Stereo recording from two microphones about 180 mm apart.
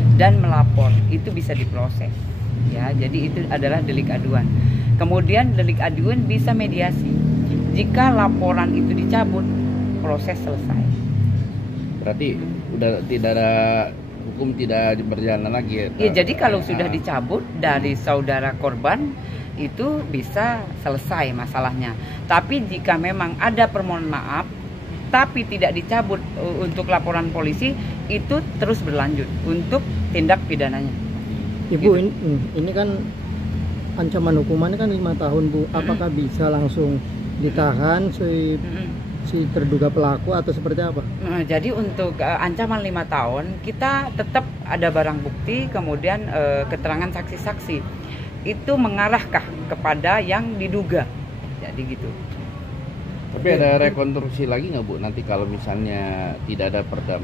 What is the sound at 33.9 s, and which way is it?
Speech, 25° right (ahead or behind).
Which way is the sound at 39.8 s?
30° right (ahead or behind).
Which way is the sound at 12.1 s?
50° left (ahead or behind).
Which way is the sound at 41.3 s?
5° left (ahead or behind).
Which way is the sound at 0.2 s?
Centre (ahead or behind).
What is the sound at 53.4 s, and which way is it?
A man's voice, 45° left (ahead or behind).